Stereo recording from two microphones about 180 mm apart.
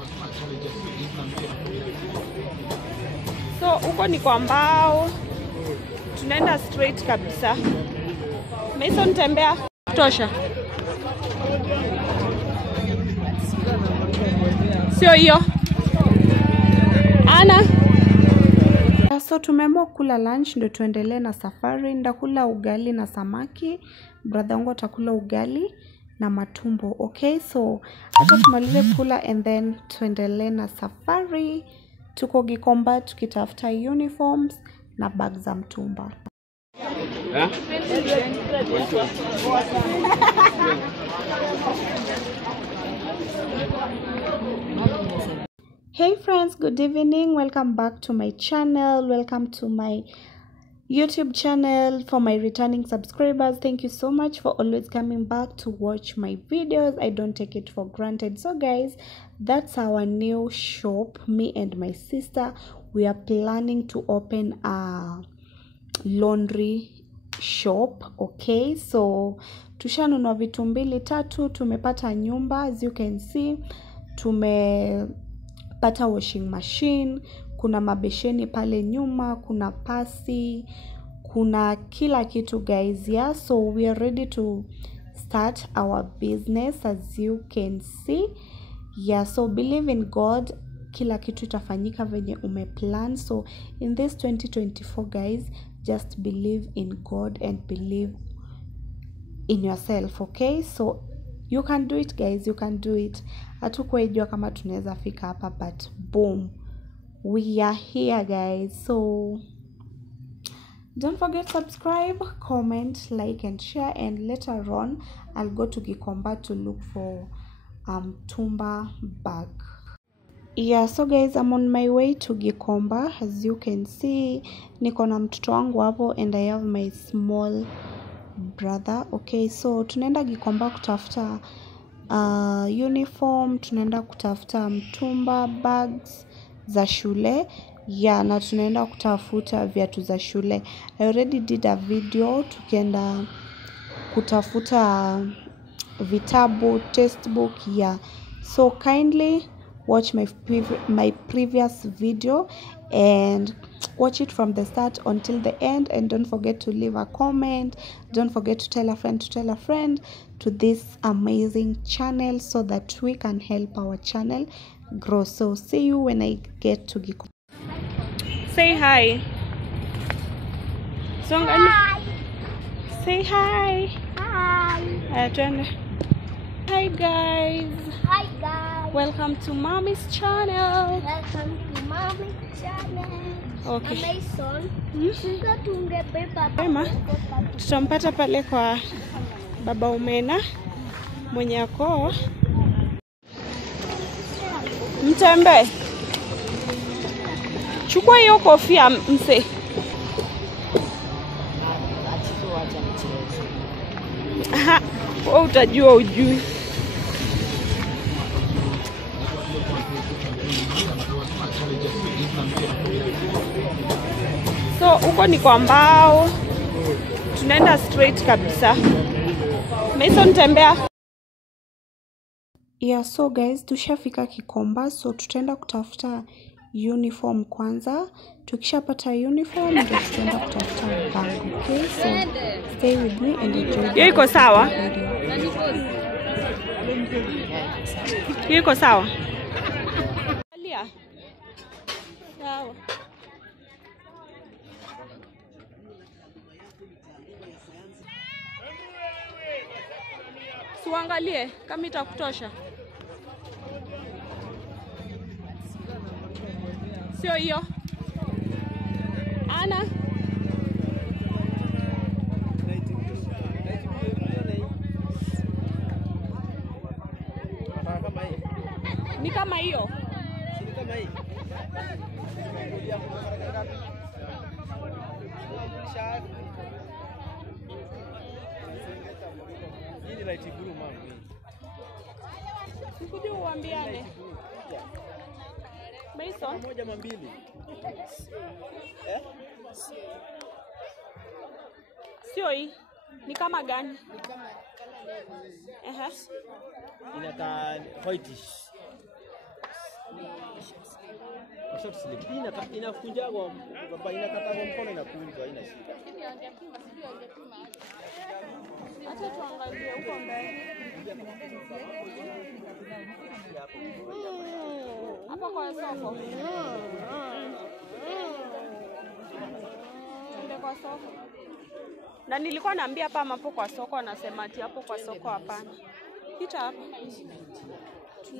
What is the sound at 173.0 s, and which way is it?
Child singing, 10° left (ahead or behind).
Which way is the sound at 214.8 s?
15° left (ahead or behind).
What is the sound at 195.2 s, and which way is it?
Speech, 15° left (ahead or behind).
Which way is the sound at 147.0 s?
30° left (ahead or behind).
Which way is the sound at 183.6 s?
35° left (ahead or behind).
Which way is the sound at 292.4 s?
15° left (ahead or behind).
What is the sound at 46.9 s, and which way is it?
Speech, 25° left (ahead or behind).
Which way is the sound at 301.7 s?
20° left (ahead or behind).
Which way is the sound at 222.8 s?
35° left (ahead or behind).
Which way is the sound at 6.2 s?
10° left (ahead or behind).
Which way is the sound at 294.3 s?
30° right (ahead or behind).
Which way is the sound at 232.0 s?
60° right (ahead or behind).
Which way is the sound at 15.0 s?
5° left (ahead or behind).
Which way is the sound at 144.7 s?
30° left (ahead or behind).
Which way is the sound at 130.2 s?
35° left (ahead or behind).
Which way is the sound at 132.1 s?
25° left (ahead or behind).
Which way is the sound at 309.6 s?
15° left (ahead or behind).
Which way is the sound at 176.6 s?
15° left (ahead or behind).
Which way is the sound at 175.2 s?
5° left (ahead or behind).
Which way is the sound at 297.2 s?
35° left (ahead or behind).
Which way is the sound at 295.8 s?
30° left (ahead or behind).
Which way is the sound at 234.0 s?
10° left (ahead or behind).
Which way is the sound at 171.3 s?
15° left (ahead or behind).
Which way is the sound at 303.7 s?
50° left (ahead or behind).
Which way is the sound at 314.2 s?
15° right (ahead or behind).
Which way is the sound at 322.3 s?
15° right (ahead or behind).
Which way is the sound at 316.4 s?
20° right (ahead or behind).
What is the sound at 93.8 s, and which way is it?
A woman's voice, 20° left (ahead or behind).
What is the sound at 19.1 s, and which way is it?
Speech, 30° left (ahead or behind).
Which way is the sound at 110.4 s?
20° left (ahead or behind).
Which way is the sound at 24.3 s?
30° left (ahead or behind).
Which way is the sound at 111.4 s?
35° left (ahead or behind).